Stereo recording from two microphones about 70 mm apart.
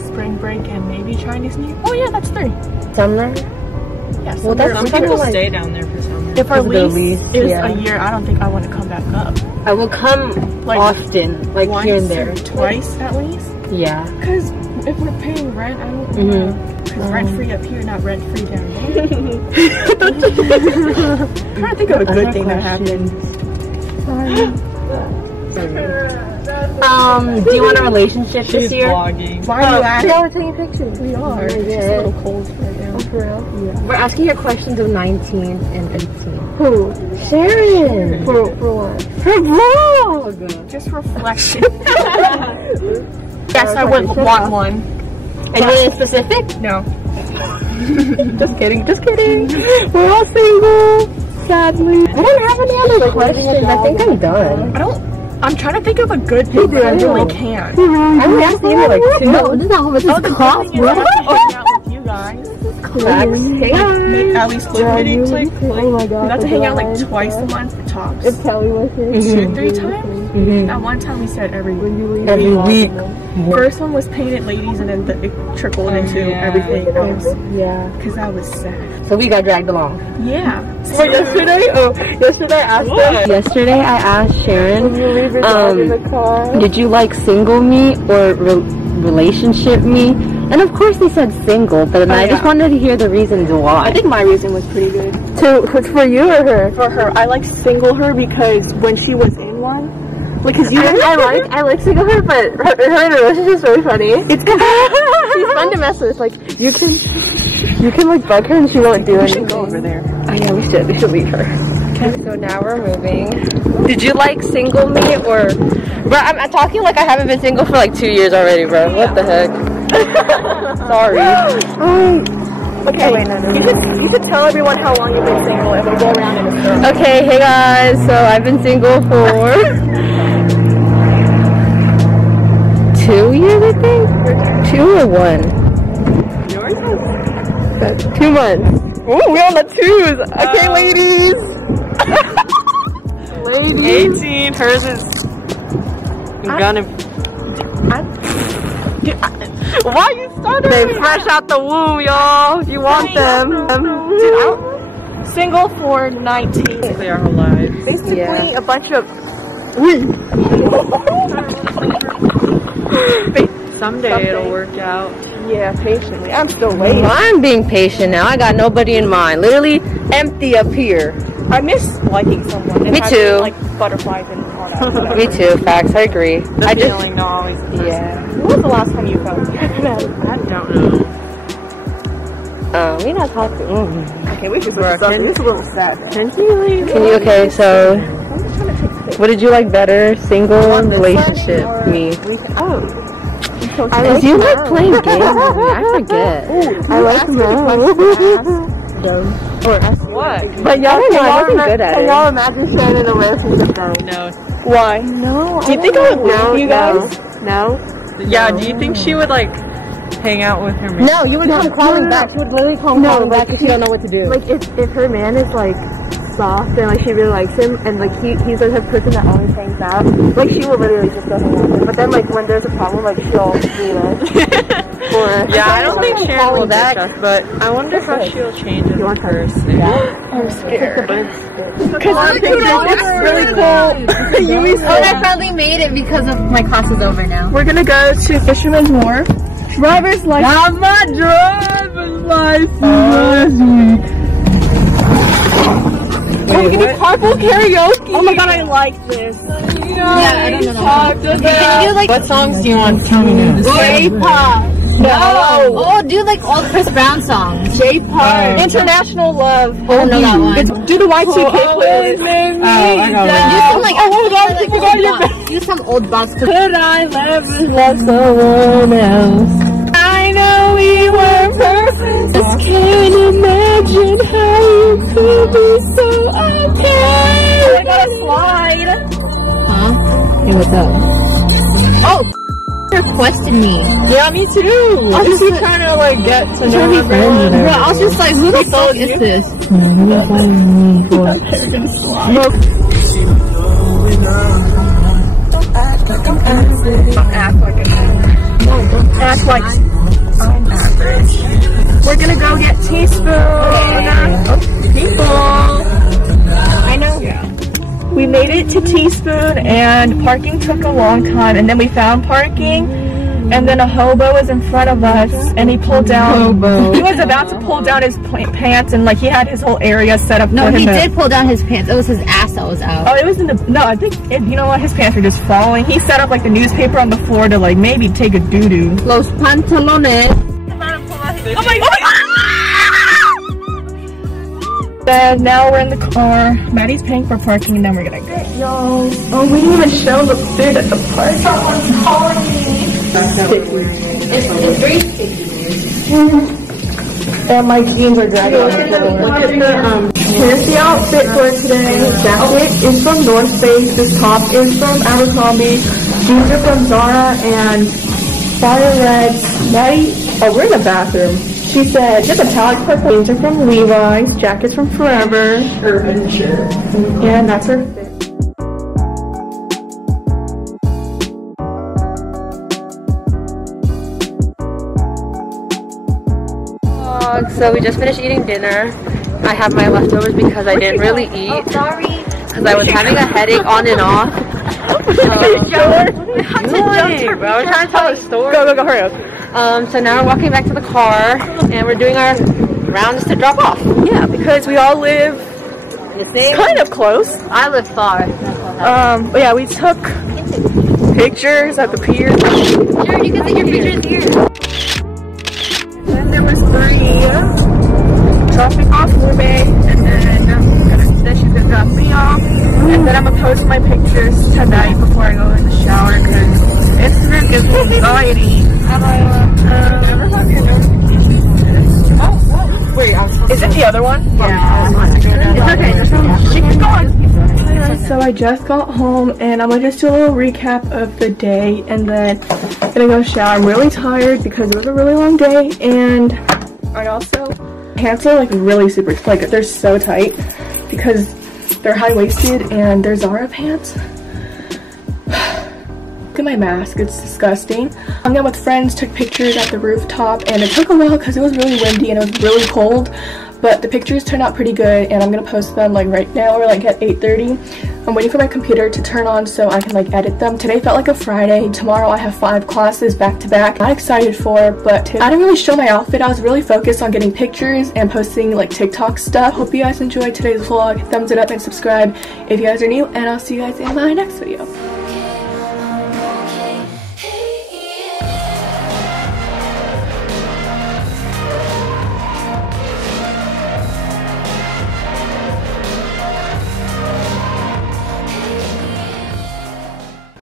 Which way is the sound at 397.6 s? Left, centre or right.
Centre.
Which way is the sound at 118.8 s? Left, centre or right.
Centre.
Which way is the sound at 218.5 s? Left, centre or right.
Right.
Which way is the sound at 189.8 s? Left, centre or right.
Left.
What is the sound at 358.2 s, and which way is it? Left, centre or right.
Music, left.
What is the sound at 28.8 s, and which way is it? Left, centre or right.
Speech, left.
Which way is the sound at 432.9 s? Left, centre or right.
Centre.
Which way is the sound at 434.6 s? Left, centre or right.
Right.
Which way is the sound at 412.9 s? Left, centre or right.
Right.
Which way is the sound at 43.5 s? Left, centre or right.
Centre.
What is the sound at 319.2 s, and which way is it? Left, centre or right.
Speech, right.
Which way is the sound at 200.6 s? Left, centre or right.
Right.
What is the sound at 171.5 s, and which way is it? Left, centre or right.
Speech, centre.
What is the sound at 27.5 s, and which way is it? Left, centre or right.
A woman's voice, right.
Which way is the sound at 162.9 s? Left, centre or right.
Right.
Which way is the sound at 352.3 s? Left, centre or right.
Right.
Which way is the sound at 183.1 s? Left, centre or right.
Right.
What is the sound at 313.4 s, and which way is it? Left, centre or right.
Speech, centre.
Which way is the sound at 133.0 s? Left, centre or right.
Centre.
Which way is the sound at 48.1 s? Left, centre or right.
Right.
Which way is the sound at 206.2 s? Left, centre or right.
Right.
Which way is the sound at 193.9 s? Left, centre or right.
Right.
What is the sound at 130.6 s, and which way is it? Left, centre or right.
Vehicle, right.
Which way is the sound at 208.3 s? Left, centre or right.
Centre.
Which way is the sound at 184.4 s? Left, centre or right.
Left.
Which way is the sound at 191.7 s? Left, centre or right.
Right.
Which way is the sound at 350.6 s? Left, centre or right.
Right.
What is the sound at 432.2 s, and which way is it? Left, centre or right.
Speech, left.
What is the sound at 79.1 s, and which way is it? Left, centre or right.
Speech, right.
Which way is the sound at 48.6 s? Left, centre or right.
Right.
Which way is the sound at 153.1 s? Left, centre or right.
Right.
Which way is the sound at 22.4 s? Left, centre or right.
Right.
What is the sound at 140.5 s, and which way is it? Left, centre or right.
Music, right.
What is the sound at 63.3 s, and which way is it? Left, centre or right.
Speech, right.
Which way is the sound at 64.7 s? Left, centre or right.
Left.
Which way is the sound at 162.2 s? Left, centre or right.
Right.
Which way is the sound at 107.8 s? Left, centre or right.
Right.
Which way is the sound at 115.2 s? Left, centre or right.
Centre.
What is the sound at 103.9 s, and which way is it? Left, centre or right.
Speech, left.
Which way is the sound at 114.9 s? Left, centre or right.
Left.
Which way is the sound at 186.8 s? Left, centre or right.
Centre.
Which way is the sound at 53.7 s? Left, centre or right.
Right.